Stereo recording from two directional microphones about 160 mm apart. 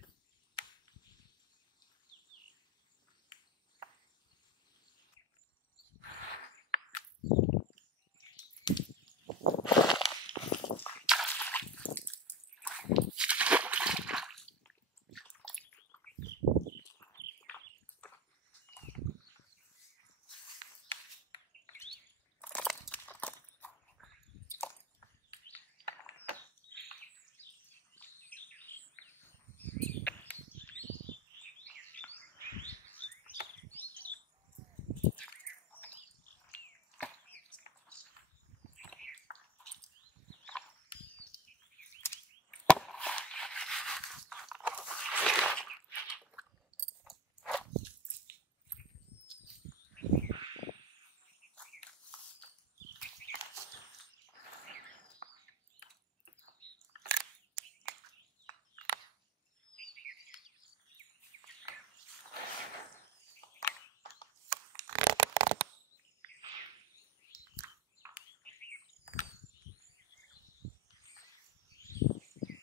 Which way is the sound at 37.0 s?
10° left (ahead or behind).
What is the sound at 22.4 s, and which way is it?
Biting, 5° left (ahead or behind).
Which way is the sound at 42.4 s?
5° left (ahead or behind).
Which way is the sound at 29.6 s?
10° left (ahead or behind).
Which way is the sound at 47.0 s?
Centre (ahead or behind).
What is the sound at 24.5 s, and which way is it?
Squish, 15° left (ahead or behind).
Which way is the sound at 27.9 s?
10° left (ahead or behind).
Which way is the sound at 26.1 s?
10° left (ahead or behind).